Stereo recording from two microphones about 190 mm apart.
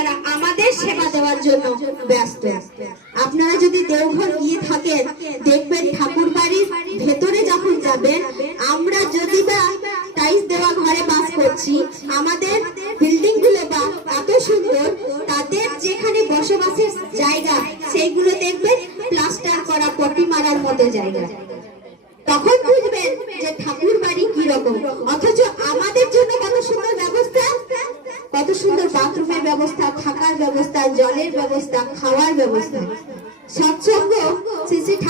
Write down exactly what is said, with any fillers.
আমাদের সেবা দেওয়ার জন্য ব্যস্ত। আপনারা যদি দেওঘর গিয়ে থাকেন দেখবেন ঠাকুর বাড়ির ভেতরে যখন যাবেন, আমরা যদি বা টাইলস দেওয়া ঘরে বাস করছি, আমাদের বিল্ডিং গুলো বা এত সুন্দর, তাদের যেখানে বসবাসের জায়গা সেইগুলো দেখবেন প্লাস্টার করা পটি মারার মতো জায়গা। তখন বুঝবেন যে ঠাকুর বাড়ি কি রকম। অথচ আমাদের জন্য কত সুন্দর ব্যবস্থা, কত সুন্দর বাথরুমের ব্যবস্থা, থাকার ব্যবস্থা, জলের ব্যবস্থা, খাওয়ার ব্যবস্থা। সৎসঙ্গ শ্রী শ্রী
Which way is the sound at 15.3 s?
60° right (ahead or behind).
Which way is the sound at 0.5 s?
60° right (ahead or behind).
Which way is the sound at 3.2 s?
65° right (ahead or behind).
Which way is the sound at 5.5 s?
65° right (ahead or behind).